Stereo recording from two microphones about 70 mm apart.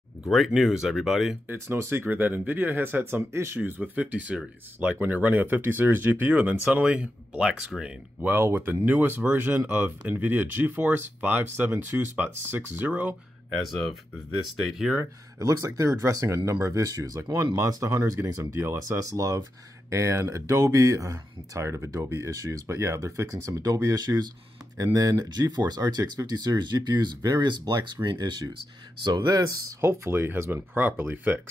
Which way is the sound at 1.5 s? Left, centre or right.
Right.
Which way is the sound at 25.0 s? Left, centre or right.
Right.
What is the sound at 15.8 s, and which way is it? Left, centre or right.
Speech, right.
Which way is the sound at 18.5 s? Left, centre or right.
Right.